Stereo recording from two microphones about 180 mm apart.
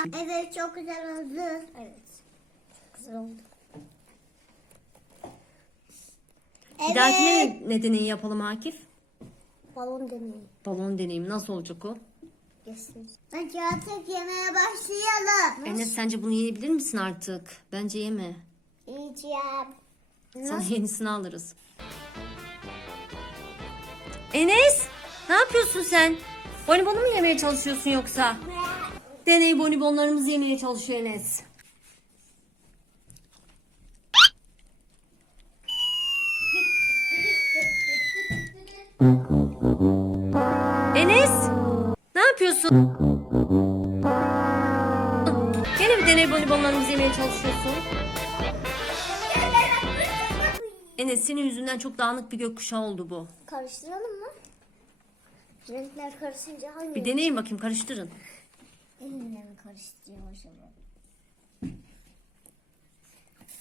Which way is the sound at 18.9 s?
35° right (ahead or behind).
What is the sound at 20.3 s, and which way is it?
A woman's voice, 5° left (ahead or behind).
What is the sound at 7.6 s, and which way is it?
A woman's voice, 15° left (ahead or behind).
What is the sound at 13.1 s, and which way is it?
A child's voice, 10° right (ahead or behind).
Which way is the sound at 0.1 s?
5° right (ahead or behind).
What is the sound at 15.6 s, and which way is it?
A woman's voice, centre (ahead or behind).